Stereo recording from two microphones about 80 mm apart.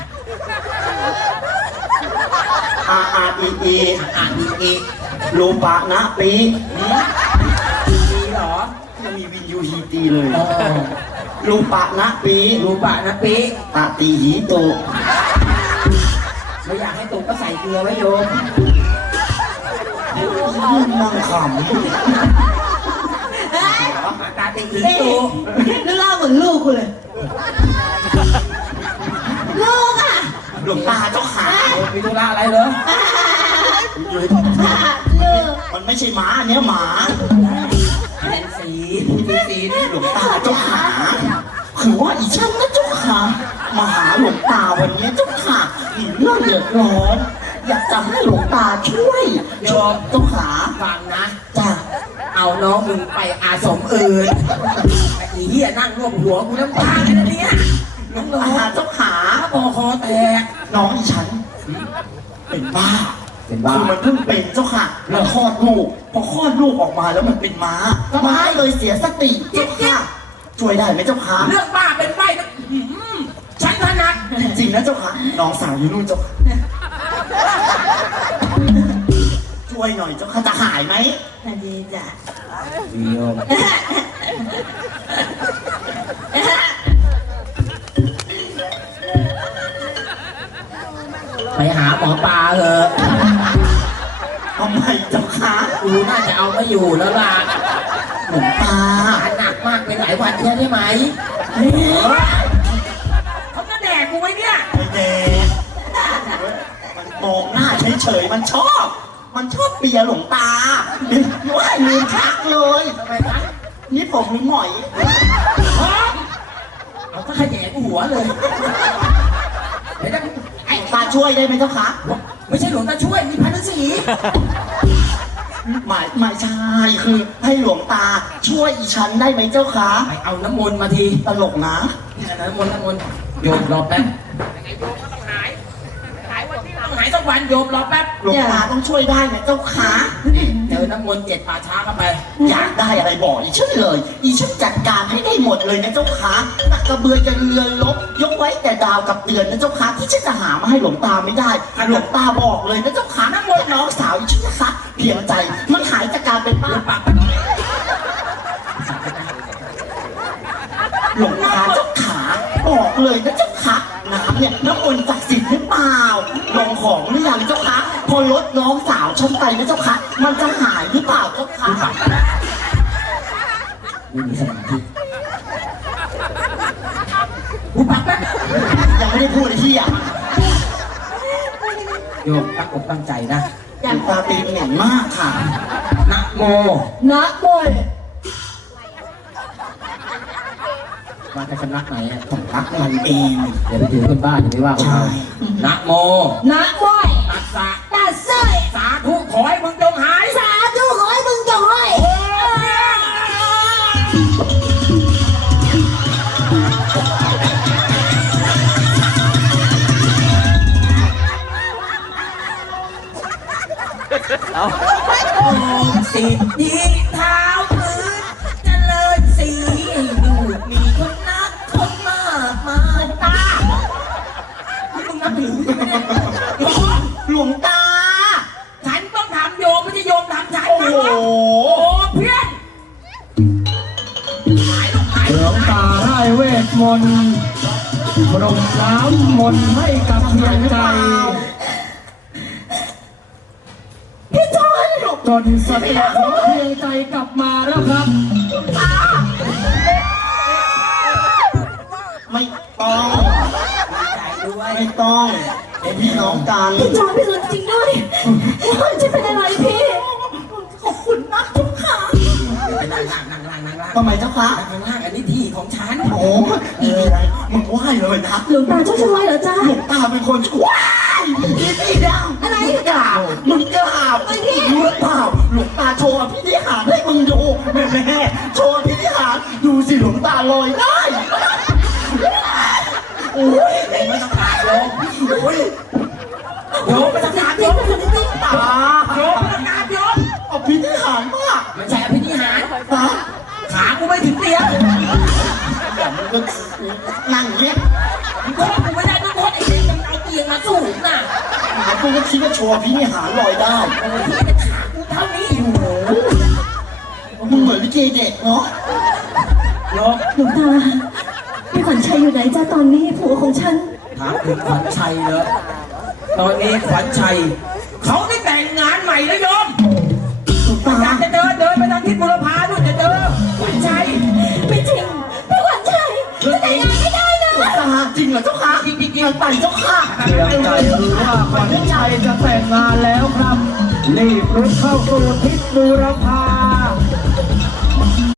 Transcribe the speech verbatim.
อาอาอีอีอาอีอีลูปะนะปีปีเหรอมันมีวินยูฮีตีเลยลูปะนะปีลูปะนะปีตาตีหีโตไม่อยากให้ตกก็ใส่เกลือไว้โยมนั่งขำตาตีหีโตแล้วเล่าเหมือนลูกคุณเลยลูกอ่ะหลวงตาเจ้าขามีธุระอะไรเหรอมันไม่ใช่หมาเนี้ยหมาเป็นสีมีสีหลวงตาเจ้าขาคือว่าอีฉันนะเจ้าขามาหาหลวงตาวันนี้เจ้าขามีเรื่องเดือดร้อนอยากจะให้หลวงตาช่วยโยมเจ้าขาฟังนะจ้ะเอาน้องมึงไปอาสมอื่นไอ้เหี้ยนั่งรวบหัวกูน้ำตาเลยนะเนี่ยน้องน้องเจ้าขาคอคอแตกน้องอีฉันเป็นบ้าเป็นบ้าคือมันเพิ่งเป็นเจ้าค่ะแล้วคลอดลูกพอคลอดลูกออกมาแล้วมันเป็นม้าม้าเลยเสียสติเจ้าค่ะช่วยได้ไหมเจ้าค่ะเรื่องบ้าเป็นใบ้นะฉันถนัดจริงนะเจ้าค่ะน้องสาวอยู่นู่นเจ้าช่วยหน่อยเจ้าค่ะจะหายไหมดีจ้ะดีโยมไปหาหมอปลาเถอะทำไมเจ้าค่ะกูน่าจะเอาไม่อยู่แล้วล่ะหมอปลาหนักมากเป็นหลายวันใช่ไหมเขาจะแดกกูไหมเนี่ยไม่แดกมันมองหน้าเฉยๆมันชอบมันชอบเปียหลวงตาว้ายลืมชักเลยทำไมนะนี่ผมมีหมอยเอาก็ขยงหัวเลยตาช่วยได้ไหมเจ้าคะไม่ใช่หลวงตาช่วยมีพันธุ์สีหมายหมายชายคือให้หลวงตาช่วยอีฉันได้ไหมเจ้าคะไปเอาน้ำมนต์มาทีตลกนะน้ำมนต์น้ำมนต์โยมรอแป๊บยังไงโยมก็ต้องหายหายวันนี้ต้องหายสักวันโยมรอแป๊บหลวงตาต้องช่วยได้ไหมเจ้าคะเจอน้ำมนต์เจ็ดป่าช้าเข้าไปอยากได้อะไรบอกอีฉันเลยอีฉันจัดการให้ได้หมดเลยนะเจ้าคะตะกระเบือจะเรือลบยกไว้แต่ดาวกับเดือนนะเจ้าคะที่ฉันจะหามาให้หลวงตาไม่ได้หลวงตาบอกเลยนะเจ้าคะน้ำมนต์น้องสาวอีฉันนะคะเพียงใจมันหายจากการเป็นบ้าปากหลวงตาเจ้าขาบอกเลยนะเจ้าคะน้ำเนี่ยน้ำมนต์ศักดิ์สิทธิ์หรือเปล่าลองของหรือยังเจ้าคะพอลดน้องสาวฉันไปนะเจ้าคะมันจะหายหรือเปล่าเจ้าคะไม่มีสมาธิพูดปั๊บนะยังไม่ได้พูดเลยที่อ่ะโยมตั้งอกตั้งใจนะอย่างตาตีเหม็นมากค่ะนะโมนะโม มาจากสำนักไหนอ่ะสำนักมันเองเดี๋ยวไปถือขึ้นบ้านอย่าไปว่าเขานะโมนะโมตัสสะตัสสะสาธุขอให้มึงจงหายสาธุขอให้มึงจงหายเอาสิทธิเท้าพื้นเจริญสีดูมีคนนักคนมากมายตามึงนับถือหลวงตาฉันต้องทำโยมไม่ใช่โยมทำฉันนะโอ้เพื่อนหลวงตาให้เวทมนต์ปรมน้ำมนต์ให้กับเพียงใจจนสติของเพียงใจกลับมาแล้วครับไม่ต้องไม่ต้องเป็นพี่น้องกันพี่จอนพี่สุดจริงด้วยจะเป็นอะไรพี่ขอบคุณมากทุกครั้งนั่งนั่งนั่งนั่งนั่งนั่งทำไมเจ้าคะนั่งนั่งอันนี้ที่ของฉันโอ้ยอะไรมึงไหวเลยนะหลวงตาเจ้าจะไหวเหรอจ้าหลวงตาเป็นคนไหวพี่พี่ดังอะไรกราบมึงกราบไม่พี่รู้หรือเปล่าหลวงตาโชว์พี่นิหารให้มึงดูแม่แม่โชว์พี่นิหารดูสิหลวงตาลอยได้โอ้ยไม่ต้องกราบโยมโอ้ยโยมไม่ต้องกราบโยมไม่ต้องกราบโยมไม่ต้องกราบโยมเอาพี่นิหารมากไม่ใช่พี่นิหารขากูไม่ถึงเตียงแต่มึงก็นั่งเงี้ยมึงโคตรกูไม่ได้ต้องโคตรไอ้เด็กมันเอาเตียงมาสู้น่ะกูก็คิดว่าโชว์พี่นิหารลอยได้พี่เป็นขากูเท่านี้อยู่มึงเหมือนลิเกเด็กเนาะหลวงตาพี่ขวัญชัยอยู่ไหนจ้าตอนนี้ผัวของฉันถามถึงขวัญชัยเหรอตอนนี้ขวัญชัยเขาได้แต่งงานใหม่แล้วโยมอยากจะเดินเดินไปทางทิศบุรพาด้วยจะเจอขวัญชัยไม่จริงพี่ขวัญชัยจะแต่งงานไม่ได้นะจริงเหรอเจ้าค่ะจริงจริงจริงไปเจ้าค่ะเพียงใจรู้ว่าขวัญชัยจะแต่งงานแล้วครับรีบรุดเข้าสู่ทิศบุรพา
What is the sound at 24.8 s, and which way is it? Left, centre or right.
A woman's voice, right.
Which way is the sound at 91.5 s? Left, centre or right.
Right.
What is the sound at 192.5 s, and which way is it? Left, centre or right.
Speech, right.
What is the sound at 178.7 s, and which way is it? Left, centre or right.
Snicker, right.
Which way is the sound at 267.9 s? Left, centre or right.
Right.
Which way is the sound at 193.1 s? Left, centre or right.
Left.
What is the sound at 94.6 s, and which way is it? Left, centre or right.
Speech, right.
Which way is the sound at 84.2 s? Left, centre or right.
Right.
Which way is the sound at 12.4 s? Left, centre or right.
Right.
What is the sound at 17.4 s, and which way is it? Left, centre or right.
Chatter, right.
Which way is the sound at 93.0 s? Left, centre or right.
Right.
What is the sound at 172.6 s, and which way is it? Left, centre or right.
Music, left.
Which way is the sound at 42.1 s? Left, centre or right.
Right.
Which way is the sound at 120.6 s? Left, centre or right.
Right.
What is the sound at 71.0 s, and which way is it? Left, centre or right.
A woman's voice, right.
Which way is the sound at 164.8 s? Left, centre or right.
Right.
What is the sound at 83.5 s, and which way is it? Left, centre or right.
Speech, right.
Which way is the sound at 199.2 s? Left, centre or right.
Right.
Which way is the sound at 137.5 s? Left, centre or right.
Right.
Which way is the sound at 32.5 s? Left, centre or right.
Left.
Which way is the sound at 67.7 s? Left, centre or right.
Right.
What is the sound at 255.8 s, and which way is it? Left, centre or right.
A woman's voice, right.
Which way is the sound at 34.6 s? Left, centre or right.
Right.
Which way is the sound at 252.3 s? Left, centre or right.
Left.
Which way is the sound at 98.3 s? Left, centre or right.
Left.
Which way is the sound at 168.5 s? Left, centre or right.
Right.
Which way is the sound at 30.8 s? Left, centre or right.
Right.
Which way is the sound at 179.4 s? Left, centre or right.
Right.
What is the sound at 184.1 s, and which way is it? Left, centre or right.
Speech, left.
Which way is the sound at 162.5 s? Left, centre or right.
Left.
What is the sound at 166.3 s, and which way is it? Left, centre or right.
Music, left.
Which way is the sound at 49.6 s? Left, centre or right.
Right.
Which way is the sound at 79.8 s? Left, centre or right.
Right.